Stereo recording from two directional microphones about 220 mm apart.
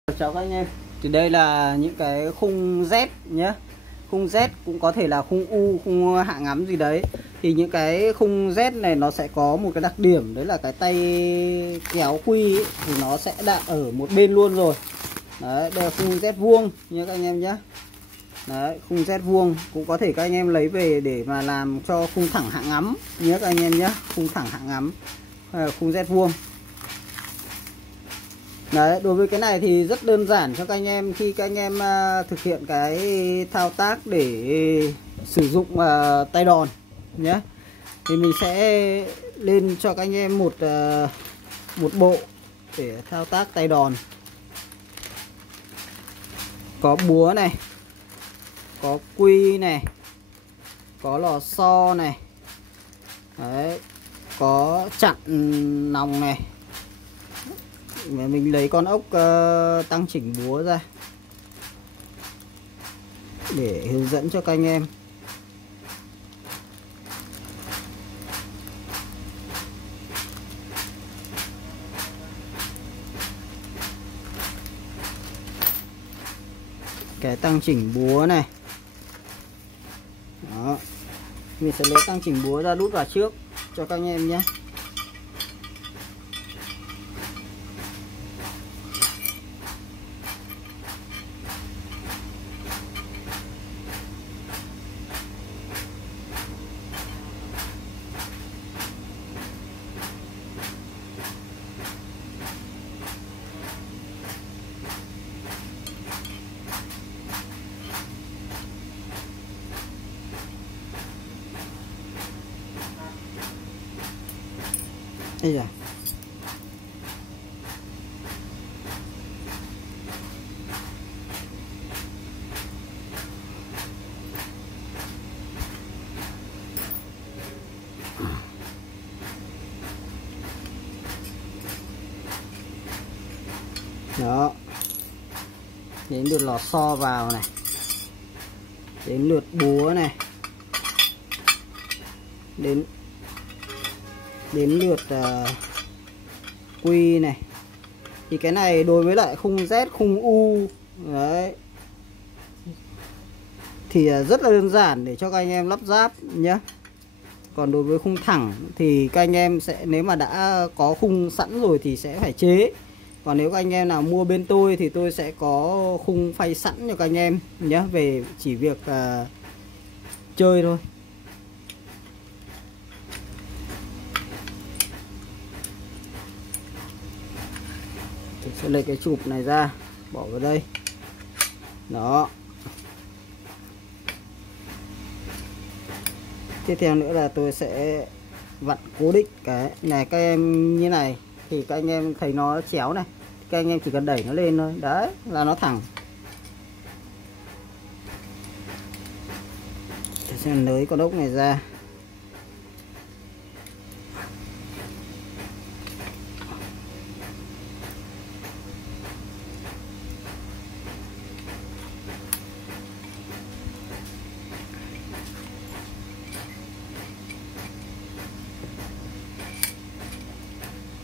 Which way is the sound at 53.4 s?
45° left (ahead or behind).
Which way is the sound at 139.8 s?
40° left (ahead or behind).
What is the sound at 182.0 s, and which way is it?
Speech, 30° left (ahead or behind).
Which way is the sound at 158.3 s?
40° left (ahead or behind).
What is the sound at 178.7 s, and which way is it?
Speech, 15° left (ahead or behind).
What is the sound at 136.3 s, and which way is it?
Speech, 15° left (ahead or behind).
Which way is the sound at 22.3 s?
20° left (ahead or behind).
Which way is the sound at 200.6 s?
40° left (ahead or behind).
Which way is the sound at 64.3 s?
40° left (ahead or behind).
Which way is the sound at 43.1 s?
40° left (ahead or behind).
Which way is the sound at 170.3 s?
35° left (ahead or behind).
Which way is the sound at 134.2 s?
30° left (ahead or behind).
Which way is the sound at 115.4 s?
30° left (ahead or behind).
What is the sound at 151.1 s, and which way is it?
Speech, 30° left (ahead or behind).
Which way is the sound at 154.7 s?
35° left (ahead or behind).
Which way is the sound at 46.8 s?
35° left (ahead or behind).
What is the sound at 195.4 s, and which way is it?
Speech, 35° left (ahead or behind).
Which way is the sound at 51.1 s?
45° left (ahead or behind).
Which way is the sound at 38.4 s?
35° left (ahead or behind).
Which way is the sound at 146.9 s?
35° left (ahead or behind).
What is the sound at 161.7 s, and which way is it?
Speech, 35° left (ahead or behind).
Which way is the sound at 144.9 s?
40° left (ahead or behind).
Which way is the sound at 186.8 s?
35° left (ahead or behind).